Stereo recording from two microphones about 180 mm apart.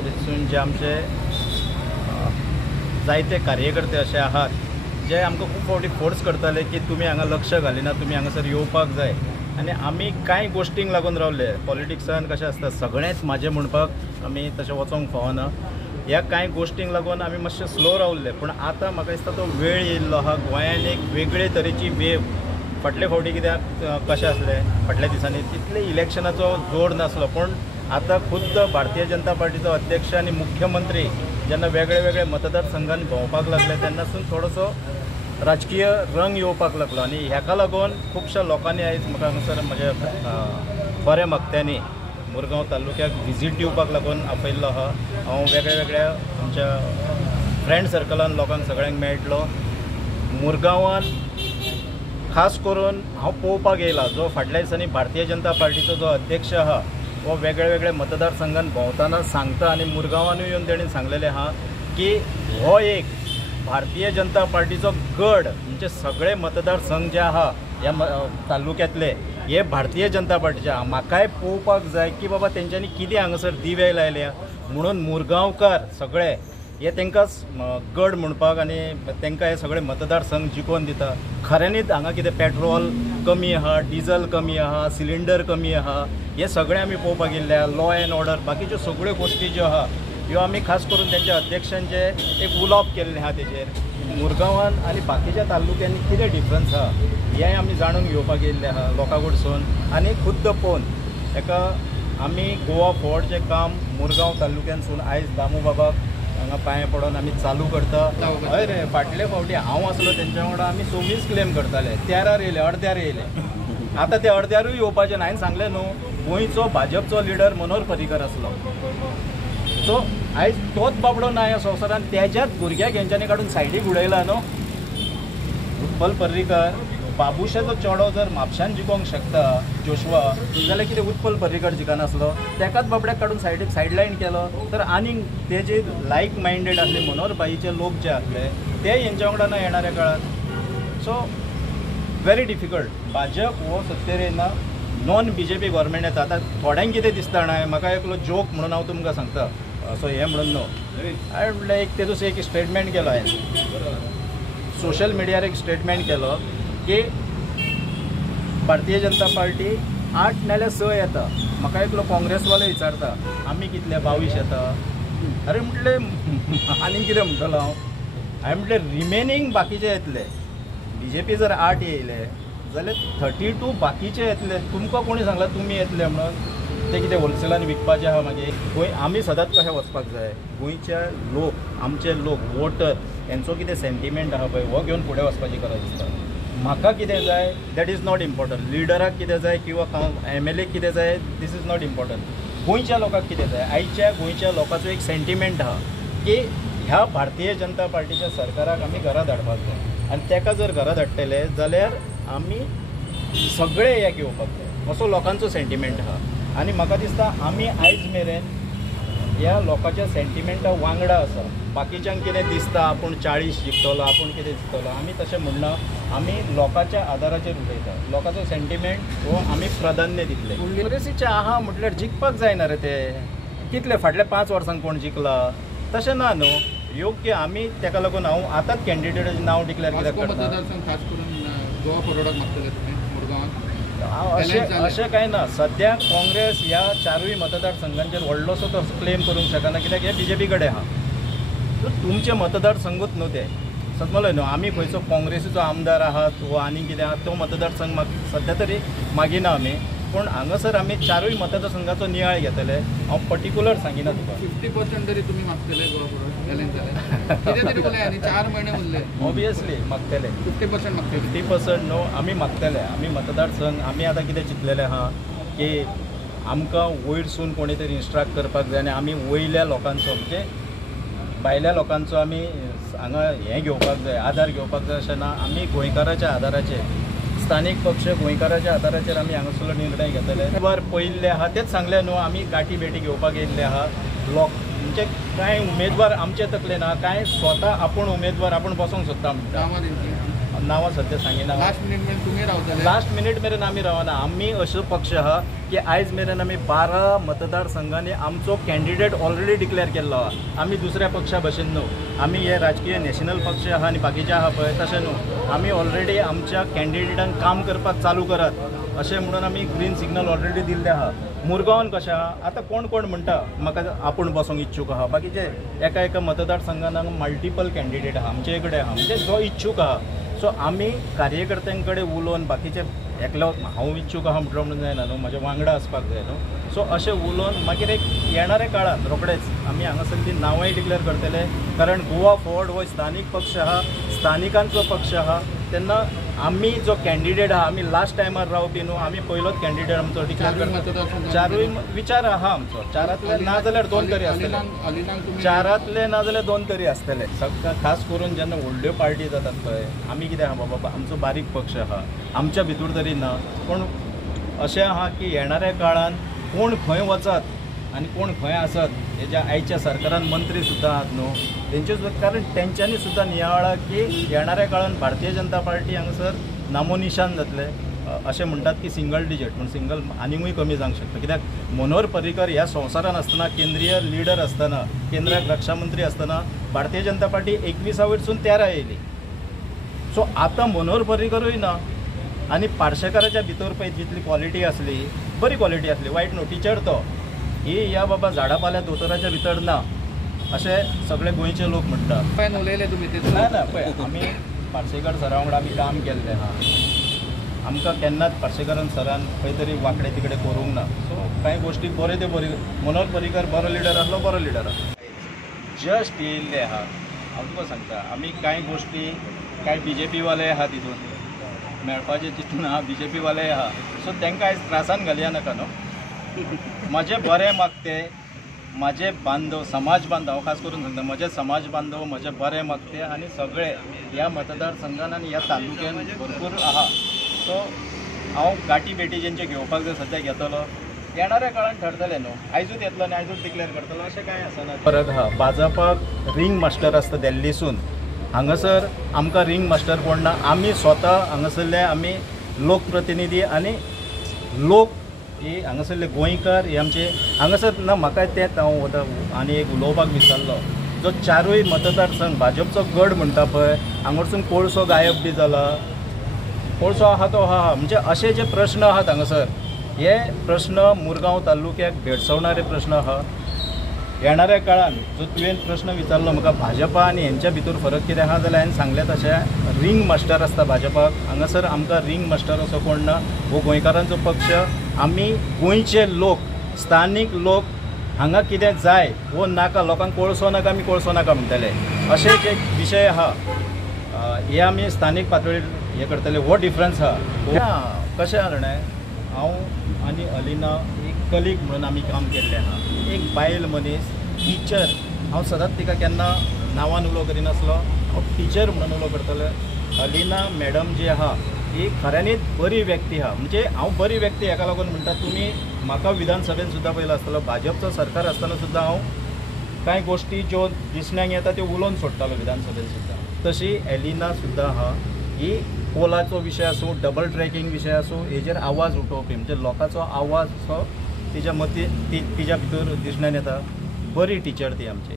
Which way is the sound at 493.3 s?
5° right (ahead or behind).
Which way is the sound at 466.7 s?
10° right (ahead or behind).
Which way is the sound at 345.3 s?
5° right (ahead or behind).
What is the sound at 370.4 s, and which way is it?
Speech, 5° right (ahead or behind).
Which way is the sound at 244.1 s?
5° right (ahead or behind).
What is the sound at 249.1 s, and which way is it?
Speech, 5° right (ahead or behind).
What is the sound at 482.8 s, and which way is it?
Speech, 5° right (ahead or behind).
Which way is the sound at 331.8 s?
10° right (ahead or behind).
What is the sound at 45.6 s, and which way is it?
Speech, 5° right (ahead or behind).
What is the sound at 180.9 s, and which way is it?
Speech, 15° right (ahead or behind).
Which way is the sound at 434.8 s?
5° right (ahead or behind).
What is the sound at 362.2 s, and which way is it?
Speech, 10° right (ahead or behind).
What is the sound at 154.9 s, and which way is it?
Speech, 5° right (ahead or behind).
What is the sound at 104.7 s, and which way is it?
A man's voice, 10° right (ahead or behind).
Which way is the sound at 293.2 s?
5° right (ahead or behind).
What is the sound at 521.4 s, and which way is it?
Speech, centre (ahead or behind).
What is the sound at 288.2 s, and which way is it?
Speech, centre (ahead or behind).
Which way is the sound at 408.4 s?
5° right (ahead or behind).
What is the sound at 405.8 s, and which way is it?
Speech, 5° right (ahead or behind).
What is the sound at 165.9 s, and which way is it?
Speech, 5° right (ahead or behind).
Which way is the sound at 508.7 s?
5° right (ahead or behind).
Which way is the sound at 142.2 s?
10° right (ahead or behind).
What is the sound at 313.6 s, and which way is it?
Speech, 10° right (ahead or behind).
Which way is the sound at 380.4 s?
5° right (ahead or behind).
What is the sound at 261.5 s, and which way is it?
Speech, centre (ahead or behind).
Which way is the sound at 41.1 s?
5° right (ahead or behind).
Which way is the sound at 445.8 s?
5° right (ahead or behind).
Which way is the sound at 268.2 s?
5° right (ahead or behind).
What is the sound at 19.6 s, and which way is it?
Speech, 5° right (ahead or behind).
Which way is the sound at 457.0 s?
Centre (ahead or behind).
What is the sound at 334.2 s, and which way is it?
Speech, 10° right (ahead or behind).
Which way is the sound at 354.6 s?
Centre (ahead or behind).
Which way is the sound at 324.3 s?
Centre (ahead or behind).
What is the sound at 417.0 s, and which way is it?
Speech, 5° right (ahead or behind).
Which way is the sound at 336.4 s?
5° right (ahead or behind).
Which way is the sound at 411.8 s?
Centre (ahead or behind).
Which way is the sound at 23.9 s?
5° right (ahead or behind).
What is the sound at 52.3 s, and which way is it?
Speech, 5° right (ahead or behind).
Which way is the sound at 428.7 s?
Centre (ahead or behind).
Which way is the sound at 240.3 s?
5° right (ahead or behind).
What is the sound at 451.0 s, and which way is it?
Speech, 5° right (ahead or behind).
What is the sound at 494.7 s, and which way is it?
Speech, centre (ahead or behind).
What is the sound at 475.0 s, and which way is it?
Speech, 10° right (ahead or behind).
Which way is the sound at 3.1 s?
5° right (ahead or behind).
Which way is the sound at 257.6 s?
55° left (ahead or behind).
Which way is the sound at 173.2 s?
10° right (ahead or behind).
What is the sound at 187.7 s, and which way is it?
Speech, 5° right (ahead or behind).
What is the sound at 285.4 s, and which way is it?
Speech, 5° right (ahead or behind).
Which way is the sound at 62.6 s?
Centre (ahead or behind).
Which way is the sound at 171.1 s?
10° right (ahead or behind).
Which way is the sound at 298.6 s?
5° right (ahead or behind).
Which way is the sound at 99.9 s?
15° right (ahead or behind).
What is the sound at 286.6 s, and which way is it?
Speech, centre (ahead or behind).